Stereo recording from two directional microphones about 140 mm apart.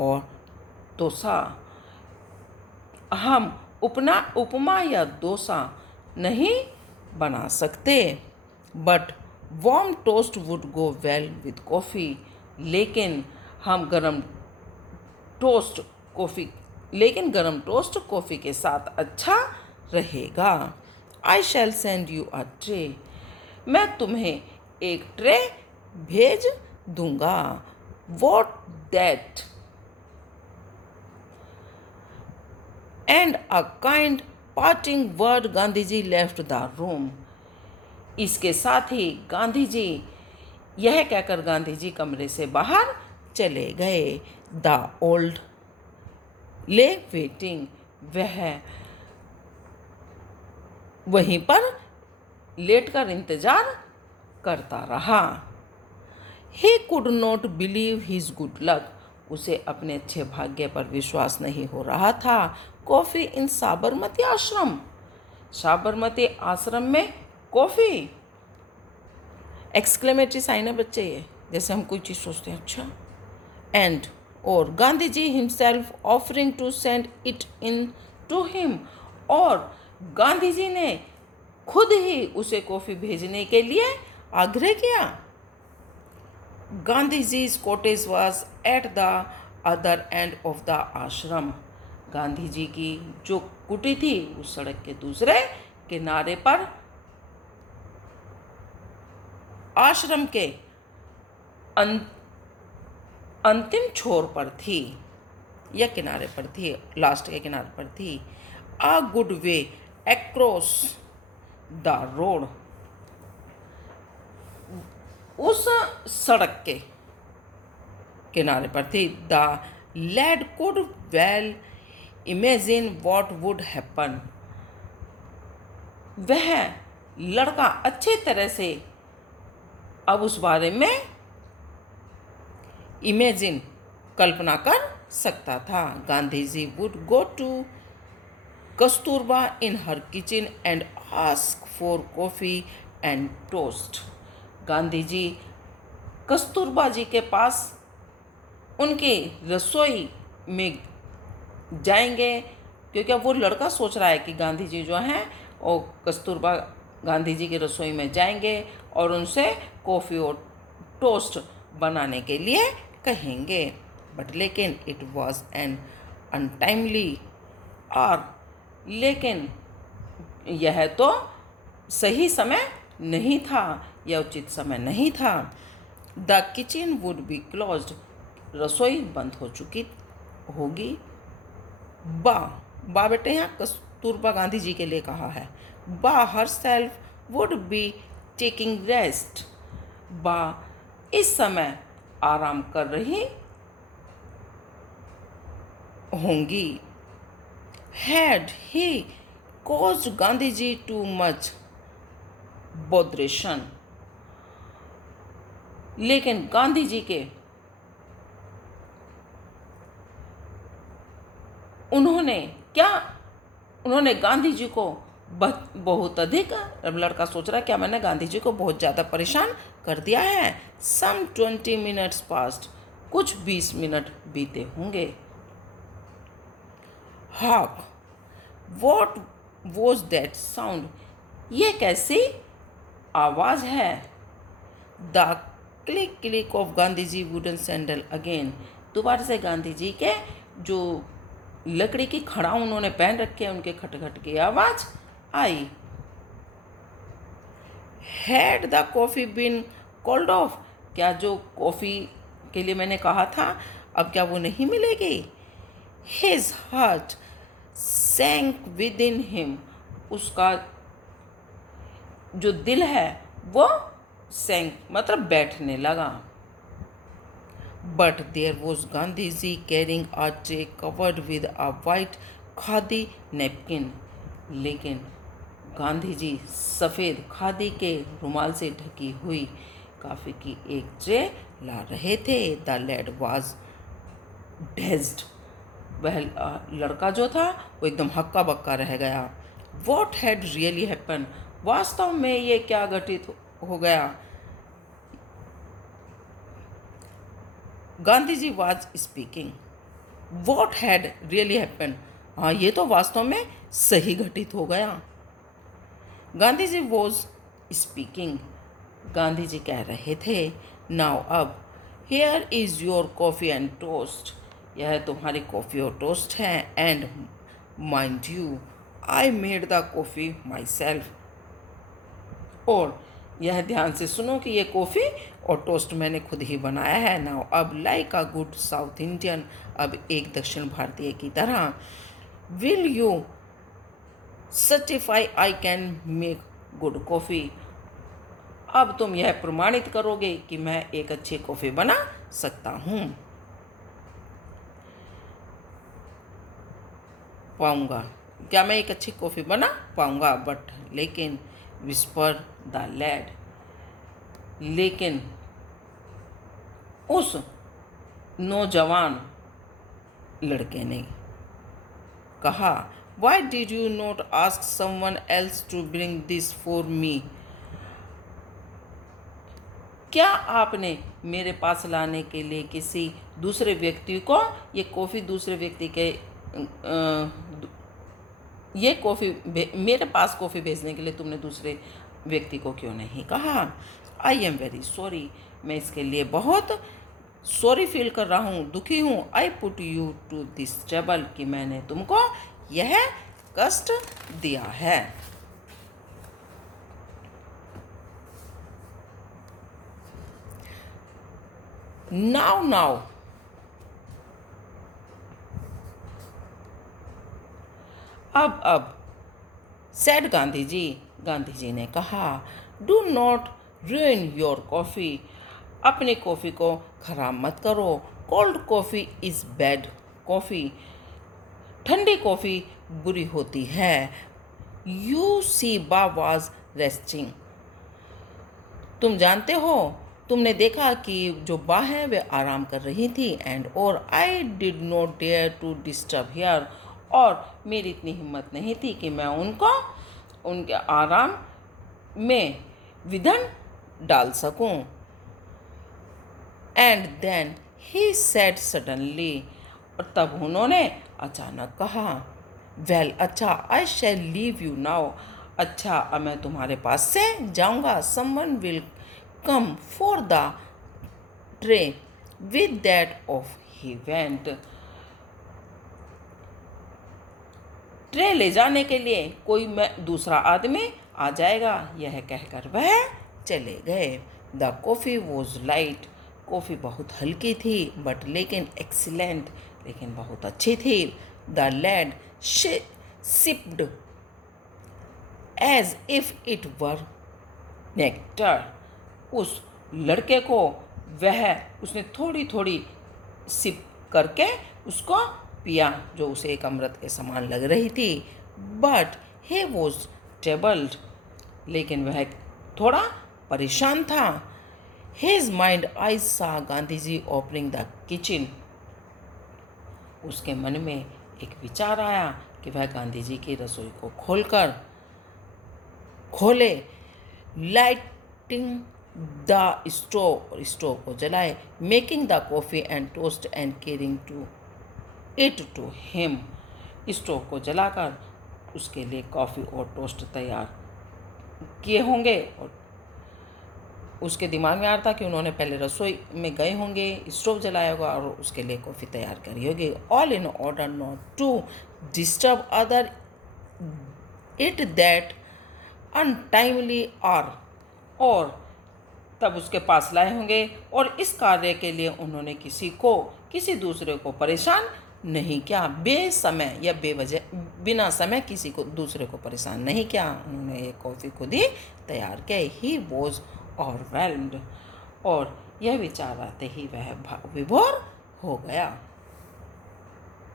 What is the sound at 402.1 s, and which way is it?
A woman's voice, 45° left (ahead or behind).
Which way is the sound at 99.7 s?
65° left (ahead or behind).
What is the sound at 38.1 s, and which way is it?
A woman's voice, 40° left (ahead or behind).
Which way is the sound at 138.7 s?
60° left (ahead or behind).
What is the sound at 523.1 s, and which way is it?
A woman's voice, 55° left (ahead or behind).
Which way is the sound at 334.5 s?
60° left (ahead or behind).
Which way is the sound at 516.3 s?
55° left (ahead or behind).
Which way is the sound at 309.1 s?
45° left (ahead or behind).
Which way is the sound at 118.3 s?
60° left (ahead or behind).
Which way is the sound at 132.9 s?
65° left (ahead or behind).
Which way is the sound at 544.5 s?
60° left (ahead or behind).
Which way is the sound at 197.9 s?
60° left (ahead or behind).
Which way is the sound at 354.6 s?
45° left (ahead or behind).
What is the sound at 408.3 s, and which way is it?
A woman's voice, 45° left (ahead or behind).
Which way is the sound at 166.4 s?
60° left (ahead or behind).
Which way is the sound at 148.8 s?
40° left (ahead or behind).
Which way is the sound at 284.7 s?
50° left (ahead or behind).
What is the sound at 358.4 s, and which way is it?
A woman's voice, 40° left (ahead or behind).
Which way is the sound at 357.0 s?
40° left (ahead or behind).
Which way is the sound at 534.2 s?
55° left (ahead or behind).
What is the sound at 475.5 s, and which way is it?
A woman's voice, 50° left (ahead or behind).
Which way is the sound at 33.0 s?
50° left (ahead or behind).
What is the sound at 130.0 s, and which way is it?
A woman's voice, 45° left (ahead or behind).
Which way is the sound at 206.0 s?
45° left (ahead or behind).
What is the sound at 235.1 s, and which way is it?
A woman's voice, 60° left (ahead or behind).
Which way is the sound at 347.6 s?
55° left (ahead or behind).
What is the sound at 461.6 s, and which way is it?
A woman's voice, 60° left (ahead or behind).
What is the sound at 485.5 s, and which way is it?
A woman's voice, 60° left (ahead or behind).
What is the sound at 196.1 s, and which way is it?
Speech, 55° left (ahead or behind).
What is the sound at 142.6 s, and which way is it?
Speech, 60° left (ahead or behind).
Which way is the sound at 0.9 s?
35° left (ahead or behind).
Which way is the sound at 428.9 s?
55° left (ahead or behind).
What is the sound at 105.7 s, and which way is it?
Speech, 65° left (ahead or behind).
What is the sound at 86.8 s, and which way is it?
A woman's voice, 65° left (ahead or behind).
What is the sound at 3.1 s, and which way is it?
A woman's voice, 40° left (ahead or behind).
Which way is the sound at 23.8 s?
40° left (ahead or behind).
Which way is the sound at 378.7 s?
40° left (ahead or behind).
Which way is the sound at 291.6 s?
45° left (ahead or behind).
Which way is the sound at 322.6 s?
45° left (ahead or behind).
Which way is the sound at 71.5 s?
45° left (ahead or behind).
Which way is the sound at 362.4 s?
60° left (ahead or behind).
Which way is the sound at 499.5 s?
60° left (ahead or behind).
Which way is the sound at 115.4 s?
35° left (ahead or behind).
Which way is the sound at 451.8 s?
55° left (ahead or behind).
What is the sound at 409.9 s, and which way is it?
A woman's voice, 55° left (ahead or behind).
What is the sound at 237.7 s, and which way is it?
A woman's voice, 55° left (ahead or behind).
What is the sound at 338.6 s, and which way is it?
Speech, 45° left (ahead or behind).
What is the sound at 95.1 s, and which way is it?
A woman's voice, 45° left (ahead or behind).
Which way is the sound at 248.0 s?
60° left (ahead or behind).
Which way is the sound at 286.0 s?
45° left (ahead or behind).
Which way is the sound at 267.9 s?
60° left (ahead or behind).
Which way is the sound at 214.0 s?
45° left (ahead or behind).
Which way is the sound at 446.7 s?
55° left (ahead or behind).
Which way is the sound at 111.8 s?
50° left (ahead or behind).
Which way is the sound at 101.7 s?
40° left (ahead or behind).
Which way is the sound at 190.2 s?
45° left (ahead or behind).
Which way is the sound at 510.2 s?
45° left (ahead or behind).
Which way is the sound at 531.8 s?
50° left (ahead or behind).